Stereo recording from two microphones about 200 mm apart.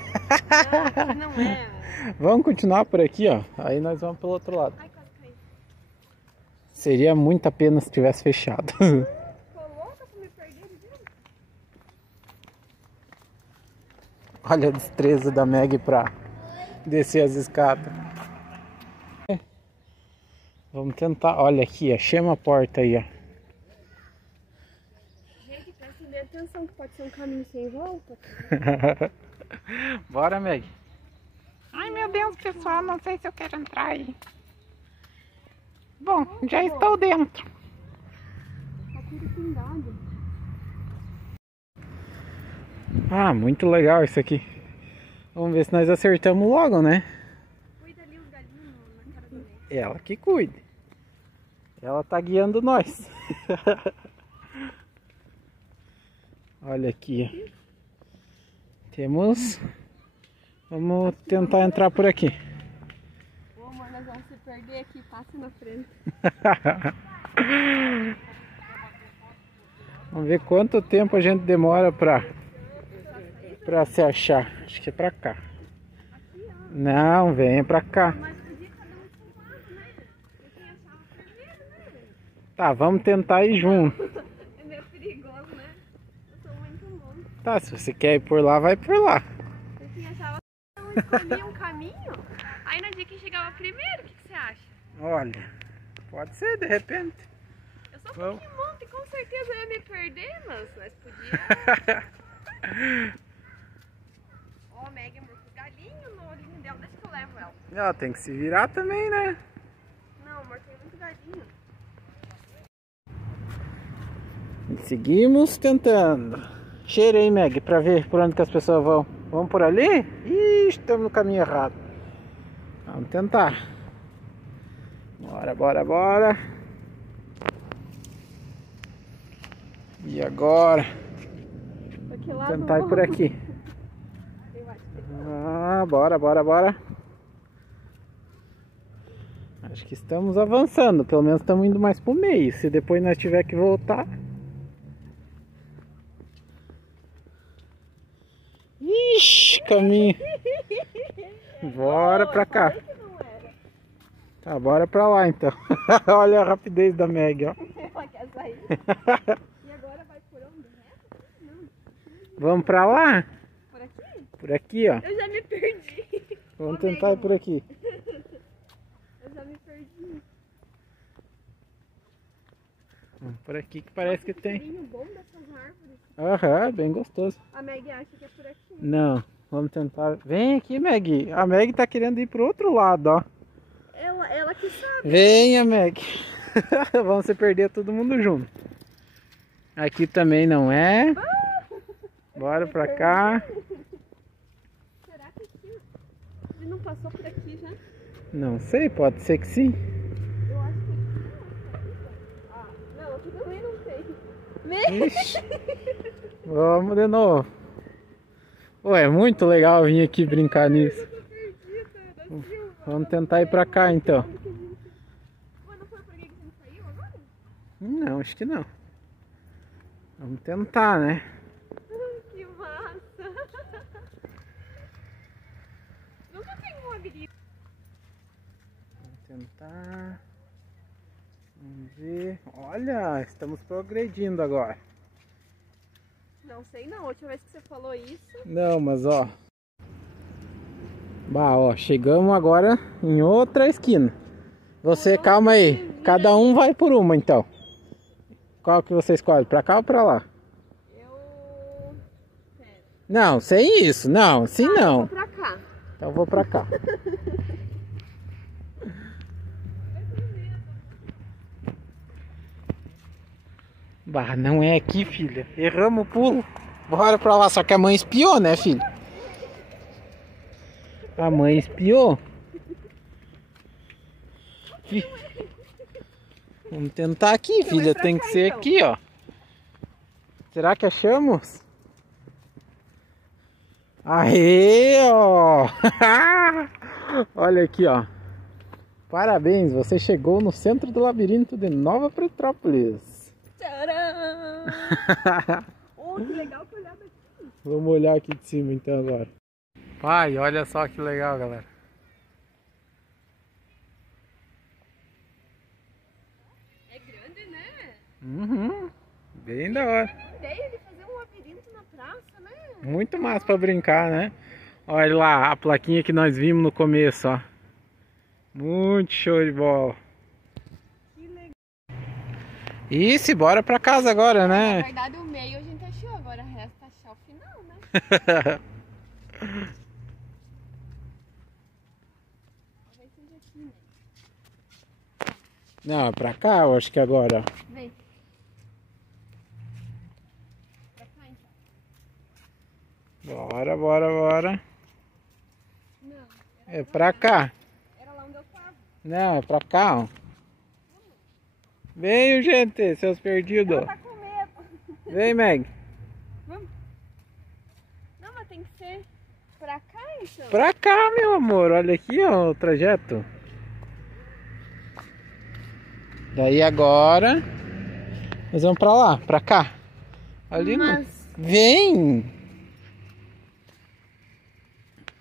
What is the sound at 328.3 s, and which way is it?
Speech, 10° left (ahead or behind).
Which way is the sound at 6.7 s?
20° left (ahead or behind).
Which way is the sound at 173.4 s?
5° left (ahead or behind).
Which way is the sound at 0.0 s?
15° left (ahead or behind).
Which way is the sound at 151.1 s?
20° left (ahead or behind).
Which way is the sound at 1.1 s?
35° left (ahead or behind).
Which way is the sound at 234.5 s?
10° right (ahead or behind).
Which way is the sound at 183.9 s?
65° left (ahead or behind).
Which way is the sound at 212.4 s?
20° left (ahead or behind).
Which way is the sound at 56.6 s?
15° left (ahead or behind).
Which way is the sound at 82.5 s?
10° left (ahead or behind).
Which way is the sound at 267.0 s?
20° left (ahead or behind).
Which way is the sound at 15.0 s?
10° left (ahead or behind).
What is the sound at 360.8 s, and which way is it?
Speech, 5° left (ahead or behind).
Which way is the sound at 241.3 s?
30° left (ahead or behind).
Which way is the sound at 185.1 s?
50° left (ahead or behind).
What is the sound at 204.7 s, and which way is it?
Speech, 20° left (ahead or behind).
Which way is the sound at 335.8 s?
30° left (ahead or behind).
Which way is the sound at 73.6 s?
20° left (ahead or behind).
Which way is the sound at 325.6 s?
30° left (ahead or behind).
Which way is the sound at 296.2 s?
25° left (ahead or behind).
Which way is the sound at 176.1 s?
20° left (ahead or behind).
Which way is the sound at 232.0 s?
10° right (ahead or behind).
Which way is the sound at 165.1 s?
75° left (ahead or behind).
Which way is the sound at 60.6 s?
10° left (ahead or behind).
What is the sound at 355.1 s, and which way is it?
Speech, 10° left (ahead or behind).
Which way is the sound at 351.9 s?
10° left (ahead or behind).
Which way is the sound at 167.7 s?
35° left (ahead or behind).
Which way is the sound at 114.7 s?
15° left (ahead or behind).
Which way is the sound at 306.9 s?
60° left (ahead or behind).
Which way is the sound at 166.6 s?
20° left (ahead or behind).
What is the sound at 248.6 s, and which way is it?
Speech, 25° left (ahead or behind).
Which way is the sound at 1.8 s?
15° left (ahead or behind).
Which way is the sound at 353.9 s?
10° right (ahead or behind).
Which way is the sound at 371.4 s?
25° left (ahead or behind).